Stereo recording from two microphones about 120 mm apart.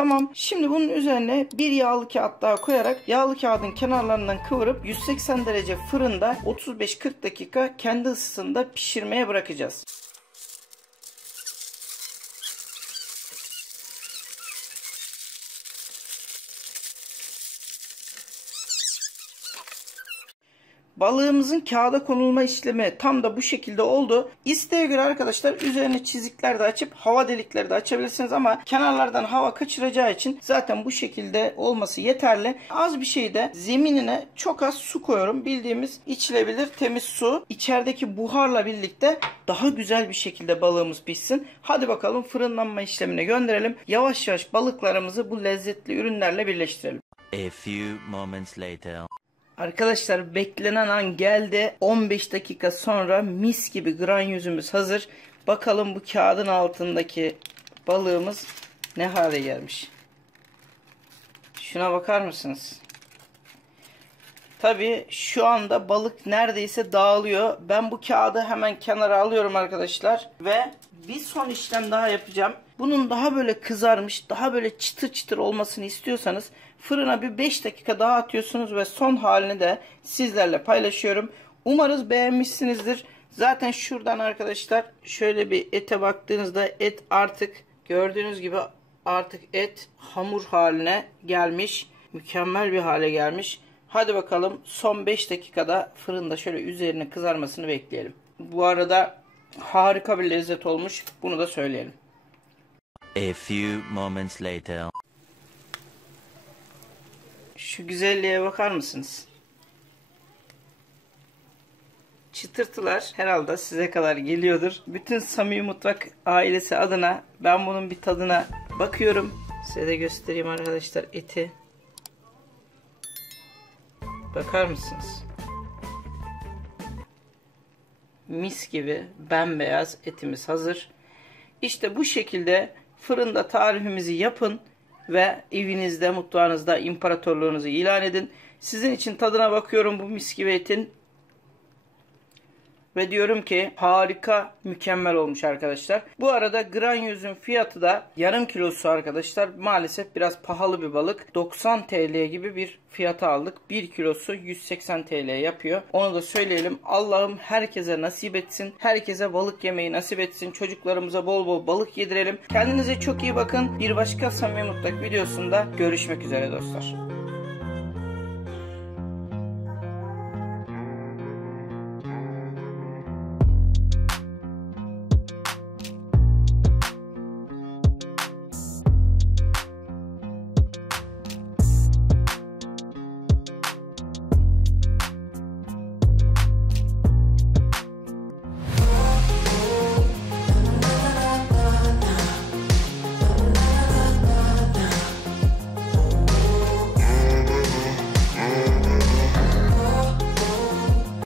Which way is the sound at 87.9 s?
Centre (ahead or behind).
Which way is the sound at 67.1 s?
Centre (ahead or behind).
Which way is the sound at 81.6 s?
40° left (ahead or behind).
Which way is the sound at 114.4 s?
20° left (ahead or behind).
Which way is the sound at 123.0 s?
Centre (ahead or behind).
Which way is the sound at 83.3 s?
5° left (ahead or behind).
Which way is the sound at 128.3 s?
5° left (ahead or behind).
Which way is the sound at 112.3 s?
Centre (ahead or behind).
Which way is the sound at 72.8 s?
10° left (ahead or behind).